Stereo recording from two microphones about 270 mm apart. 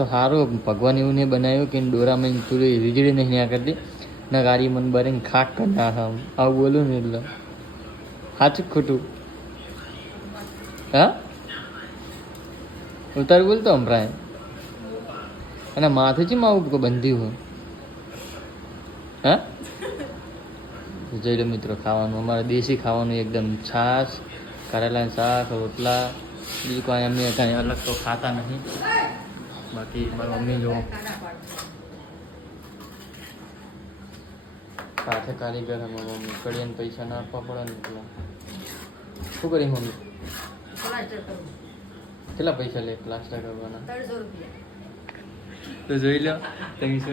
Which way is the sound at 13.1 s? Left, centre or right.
Centre.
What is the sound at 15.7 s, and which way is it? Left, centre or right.
A man's voice, centre.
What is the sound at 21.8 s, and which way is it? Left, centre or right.
A man's voice, centre.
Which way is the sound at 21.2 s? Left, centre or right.
Centre.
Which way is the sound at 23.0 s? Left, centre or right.
Centre.